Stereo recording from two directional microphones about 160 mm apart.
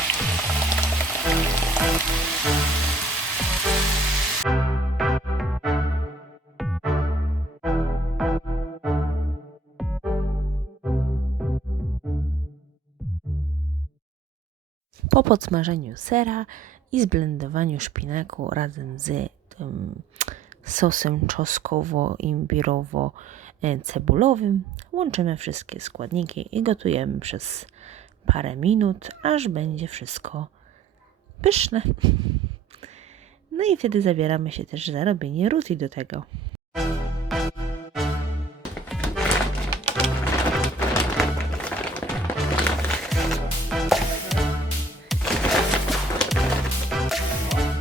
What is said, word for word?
Po podsmażeniu sera i zblendowaniu szpinaku razem z tym sosem czosnkowo-imbirowo-cebulowym łączymy wszystkie składniki i gotujemy przez parę minut, aż będzie wszystko pyszne. No i wtedy zabieramy się też za robienie ruti do tego.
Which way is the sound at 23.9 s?
50° right (ahead or behind).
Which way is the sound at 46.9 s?
Centre (ahead or behind).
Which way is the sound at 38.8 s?
5° left (ahead or behind).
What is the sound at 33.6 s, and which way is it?
Speech, 45° right (ahead or behind).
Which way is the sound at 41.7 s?
10° left (ahead or behind).